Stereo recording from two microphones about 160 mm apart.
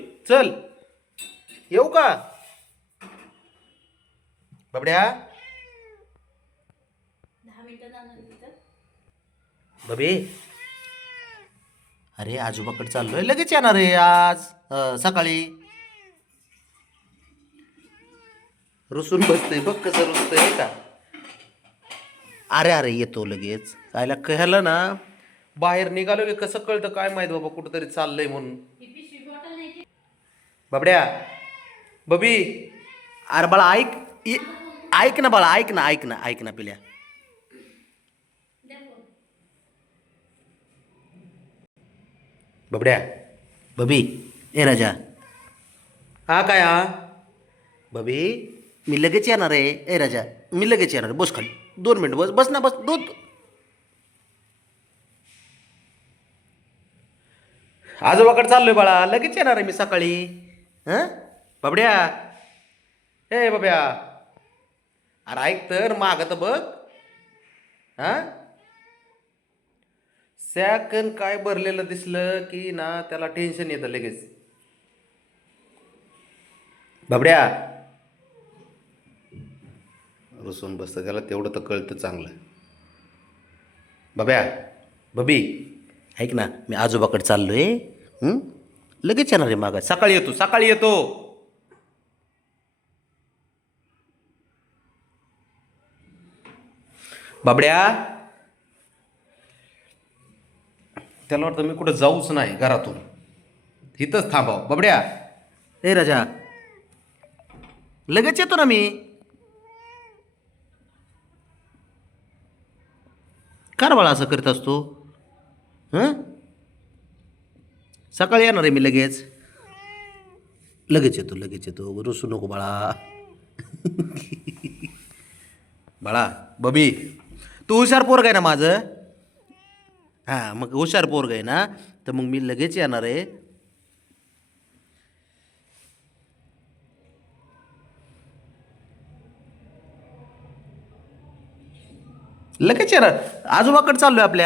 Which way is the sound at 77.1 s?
10° right (ahead or behind).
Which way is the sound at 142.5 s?
5° right (ahead or behind).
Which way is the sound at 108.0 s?
15° right (ahead or behind).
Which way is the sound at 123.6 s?
20° right (ahead or behind).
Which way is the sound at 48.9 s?
15° right (ahead or behind).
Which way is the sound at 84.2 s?
5° right (ahead or behind).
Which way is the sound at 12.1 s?
25° right (ahead or behind).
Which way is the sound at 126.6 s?
20° right (ahead or behind).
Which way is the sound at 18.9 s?
10° right (ahead or behind).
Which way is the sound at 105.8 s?
15° right (ahead or behind).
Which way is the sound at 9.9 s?
15° right (ahead or behind).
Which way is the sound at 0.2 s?
10° right (ahead or behind).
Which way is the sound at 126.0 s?
Centre (ahead or behind).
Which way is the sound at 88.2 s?
5° left (ahead or behind).